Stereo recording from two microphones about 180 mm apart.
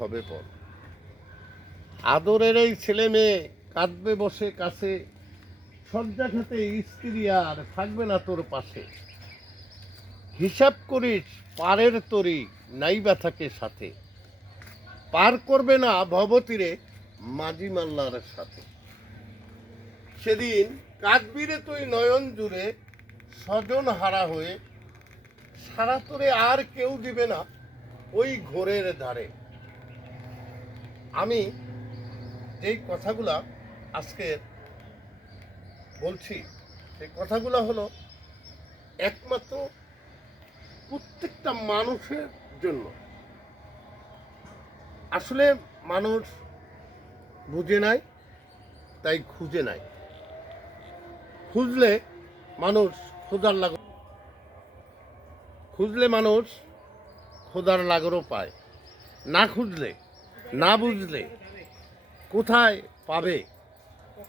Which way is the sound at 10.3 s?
5° right (ahead or behind).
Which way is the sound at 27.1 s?
30° right (ahead or behind).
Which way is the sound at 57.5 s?
Centre (ahead or behind).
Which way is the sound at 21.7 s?
5° right (ahead or behind).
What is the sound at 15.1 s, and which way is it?
Speech, 5° right (ahead or behind).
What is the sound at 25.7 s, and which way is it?
Speech, 5° right (ahead or behind).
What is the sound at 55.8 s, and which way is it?
Speech, 5° right (ahead or behind).